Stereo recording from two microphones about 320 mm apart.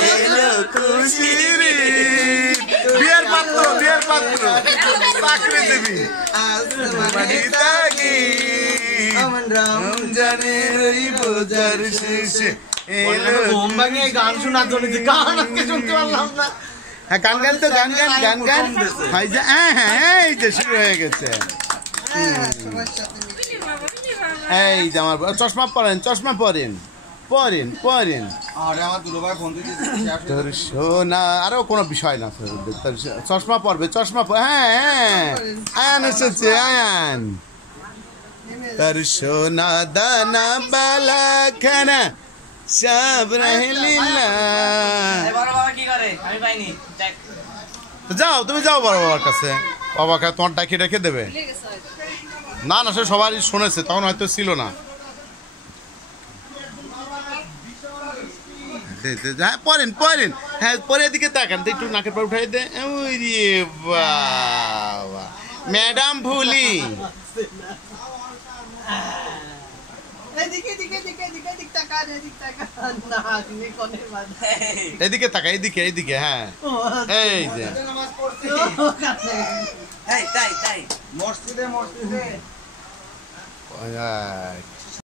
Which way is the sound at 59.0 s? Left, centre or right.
Centre.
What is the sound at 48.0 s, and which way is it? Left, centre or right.
Speech, centre.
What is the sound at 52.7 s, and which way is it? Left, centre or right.
A man's voice, centre.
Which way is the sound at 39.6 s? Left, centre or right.
Centre.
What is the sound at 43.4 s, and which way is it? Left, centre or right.
Speech, left.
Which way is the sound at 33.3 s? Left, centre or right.
Centre.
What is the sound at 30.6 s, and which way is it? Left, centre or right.
Speech, centre.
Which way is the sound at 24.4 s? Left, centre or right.
Centre.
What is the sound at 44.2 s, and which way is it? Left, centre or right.
Carnatic music, centre.